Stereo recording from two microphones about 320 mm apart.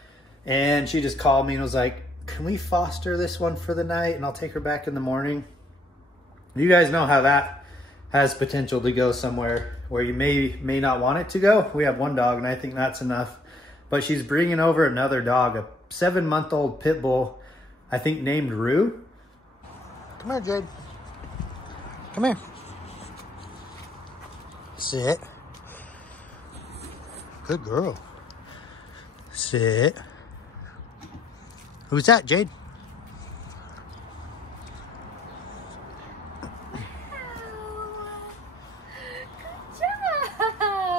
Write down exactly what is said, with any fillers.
And she just called me and was like, can we foster this one for the night and I'll take her back in the morning? You guys know how that has potential to go somewhere where you may may not want it to go. We have one dog and I think that's enough. But she's bringing over another dog, a seven-month-old pit bull, I think named Rue. Come here, Jade. Come here. Sit. Good girl. Sit. Who's that, Jade?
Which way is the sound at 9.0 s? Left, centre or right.
Centre.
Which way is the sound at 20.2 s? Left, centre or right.
Centre.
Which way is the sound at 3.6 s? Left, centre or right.
Centre.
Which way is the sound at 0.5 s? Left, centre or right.
Centre.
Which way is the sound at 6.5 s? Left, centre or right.
Centre.